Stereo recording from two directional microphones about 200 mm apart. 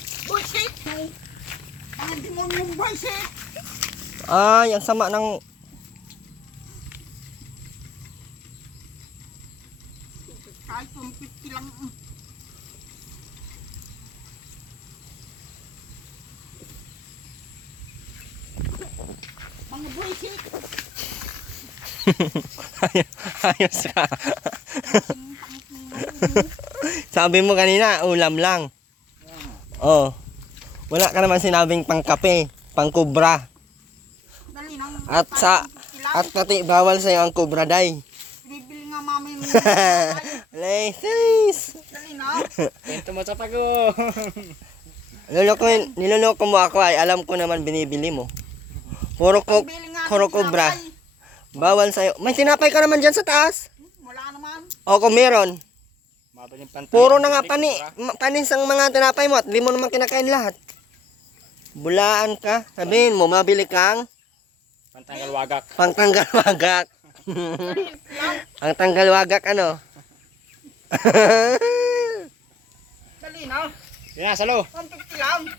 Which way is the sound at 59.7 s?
15° left (ahead or behind).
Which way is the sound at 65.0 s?
25° right (ahead or behind).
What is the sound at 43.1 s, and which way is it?
Speech, 50° right (ahead or behind).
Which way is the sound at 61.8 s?
5° left (ahead or behind).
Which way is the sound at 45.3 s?
15° right (ahead or behind).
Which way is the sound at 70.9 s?
5° right (ahead or behind).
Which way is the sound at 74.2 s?
40° right (ahead or behind).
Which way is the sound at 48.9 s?
10° right (ahead or behind).